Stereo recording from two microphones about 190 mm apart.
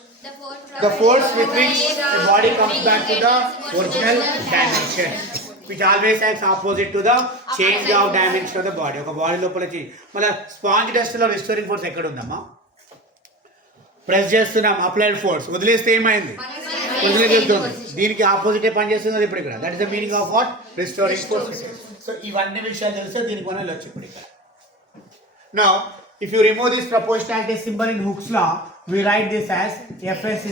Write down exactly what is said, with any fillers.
The force with which the body comes back to the original dimension, which always acts opposite to the change of dimension of the body. ఒక body లోపల మళ్ళీ sponge టెస్ట్లో restoring force ఎక్కడ ఉందమ్మా? Press చేస్తున్నాం, applied force, వదిలేస్తే ఏమైంది? వదిలేకెళ్తుంది. దీనికి ఆపోజిటే పని చేస్తుంది ఇప్పుడు ఇక్కడ. That is the meaning of what? Restoring force. So ఇవన్నీ విషయాలు తెలిస్తే దీనికి మనం వెళ్ళొచ్చు ఇప్పుడు ఇక్కడ. Now, if you remove this proportionality symbol in Hooke's law, we write this as F S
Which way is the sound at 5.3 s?
55° right (ahead or behind).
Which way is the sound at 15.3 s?
45° right (ahead or behind).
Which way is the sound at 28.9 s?
10° left (ahead or behind).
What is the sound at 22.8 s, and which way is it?
A man's voice, 30° right (ahead or behind).